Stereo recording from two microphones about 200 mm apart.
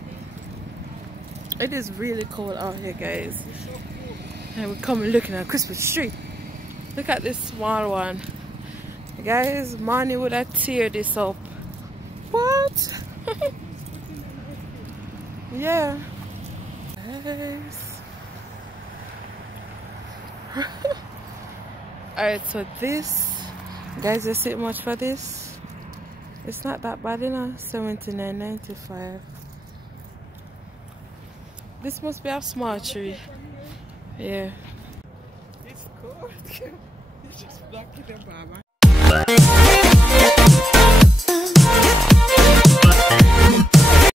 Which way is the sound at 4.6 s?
5° right (ahead or behind).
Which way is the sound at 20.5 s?
20° right (ahead or behind).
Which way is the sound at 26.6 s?
15° right (ahead or behind).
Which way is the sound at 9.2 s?
15° right (ahead or behind).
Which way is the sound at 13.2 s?
5° right (ahead or behind).